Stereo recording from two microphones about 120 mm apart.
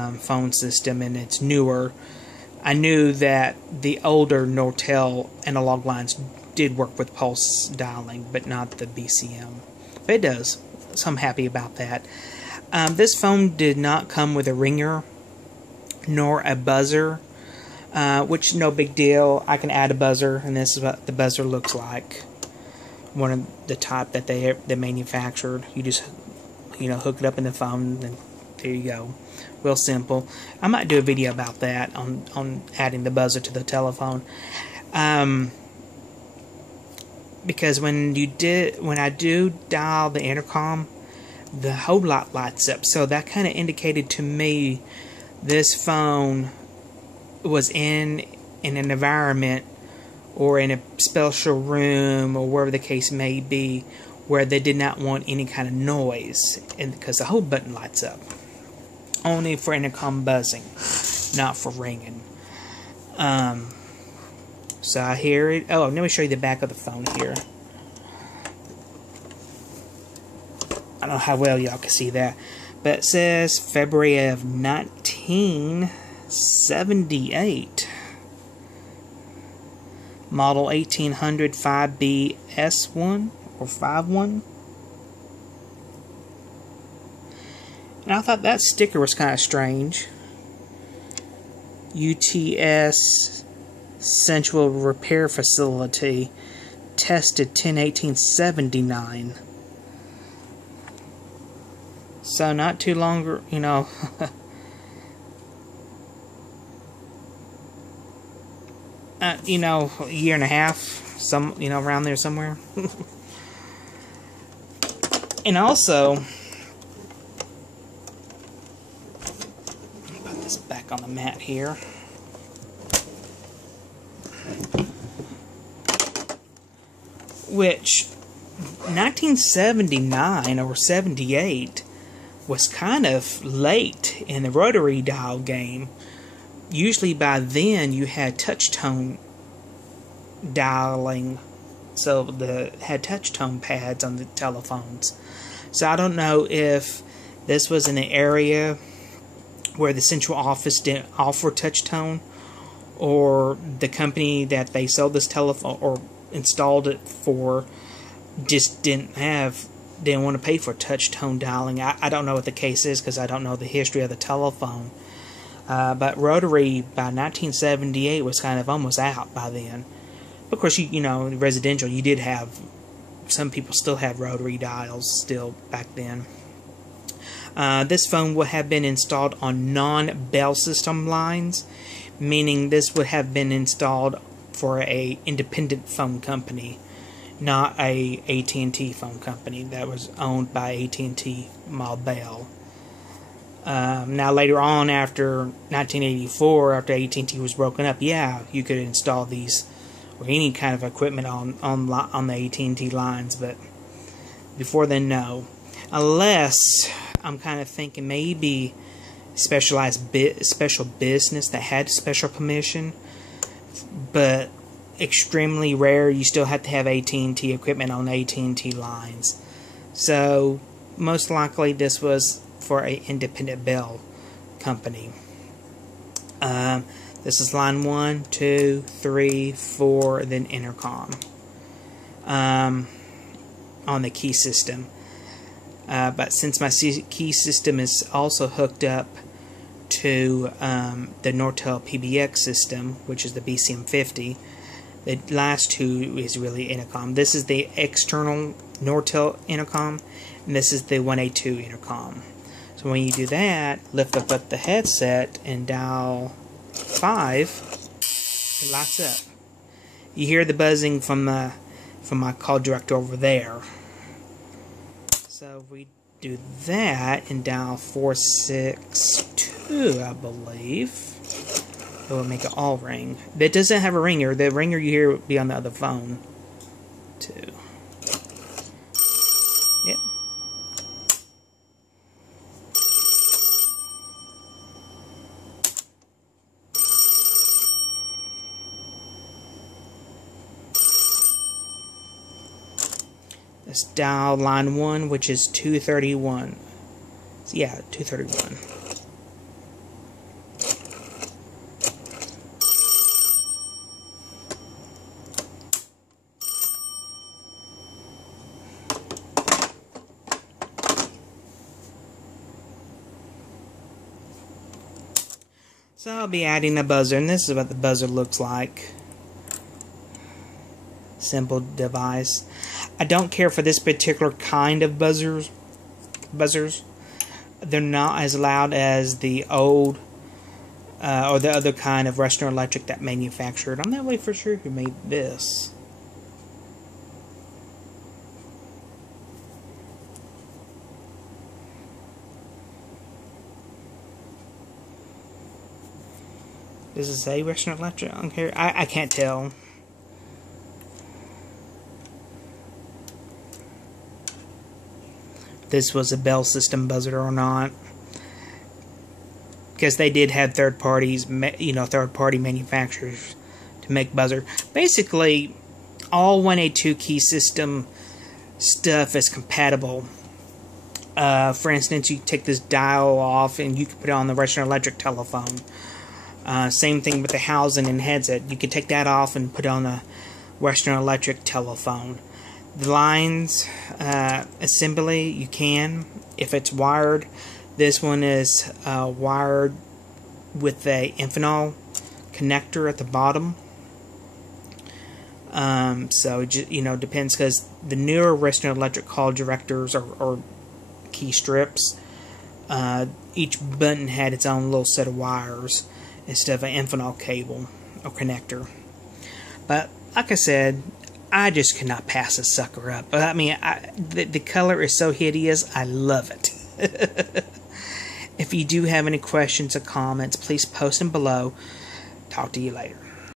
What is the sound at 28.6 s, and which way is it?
Speech, 15° right (ahead or behind).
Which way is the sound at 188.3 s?
5° right (ahead or behind).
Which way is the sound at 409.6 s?
5° left (ahead or behind).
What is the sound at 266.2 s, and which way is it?
Speech, 5° right (ahead or behind).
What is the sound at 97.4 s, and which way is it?
Speech, 5° left (ahead or behind).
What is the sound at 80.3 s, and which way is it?
Speech, centre (ahead or behind).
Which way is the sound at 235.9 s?
5° right (ahead or behind).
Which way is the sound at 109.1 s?
5° left (ahead or behind).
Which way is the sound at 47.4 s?
10° right (ahead or behind).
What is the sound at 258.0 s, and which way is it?
Ratchet, 90° left.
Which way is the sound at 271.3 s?
15° left (ahead or behind).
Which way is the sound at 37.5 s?
10° right (ahead or behind).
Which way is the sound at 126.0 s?
25° right (ahead or behind).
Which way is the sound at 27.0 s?
Centre (ahead or behind).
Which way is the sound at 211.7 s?
5° right (ahead or behind).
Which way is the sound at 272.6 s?
10° right (ahead or behind).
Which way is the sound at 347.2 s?
5° left (ahead or behind).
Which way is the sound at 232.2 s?
5° right (ahead or behind).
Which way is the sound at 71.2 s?
15° right (ahead or behind).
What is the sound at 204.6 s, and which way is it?
Speech, 5° right (ahead or behind).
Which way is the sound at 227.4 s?
5° right (ahead or behind).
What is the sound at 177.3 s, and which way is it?
Speech, centre (ahead or behind).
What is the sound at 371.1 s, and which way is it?
Speech, 10° right (ahead or behind).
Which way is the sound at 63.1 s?
10° right (ahead or behind).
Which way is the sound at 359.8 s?
5° right (ahead or behind).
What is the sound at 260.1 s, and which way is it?
Speech, 5° right (ahead or behind).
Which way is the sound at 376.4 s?
10° right (ahead or behind).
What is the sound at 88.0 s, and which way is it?
Speech, centre (ahead or behind).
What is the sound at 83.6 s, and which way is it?
Speech, 20° left (ahead or behind).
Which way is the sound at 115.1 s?
10° right (ahead or behind).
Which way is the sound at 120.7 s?
5° left (ahead or behind).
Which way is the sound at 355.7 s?
Centre (ahead or behind).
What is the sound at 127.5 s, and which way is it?
Speech, centre (ahead or behind).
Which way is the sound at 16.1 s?
5° right (ahead or behind).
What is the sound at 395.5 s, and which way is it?
Speech, 5° right (ahead or behind).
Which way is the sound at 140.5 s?
Centre (ahead or behind).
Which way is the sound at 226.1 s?
5° right (ahead or behind).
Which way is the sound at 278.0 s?
15° left (ahead or behind).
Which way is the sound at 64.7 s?
5° right (ahead or behind).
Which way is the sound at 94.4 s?
5° left (ahead or behind).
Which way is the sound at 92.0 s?
10° left (ahead or behind).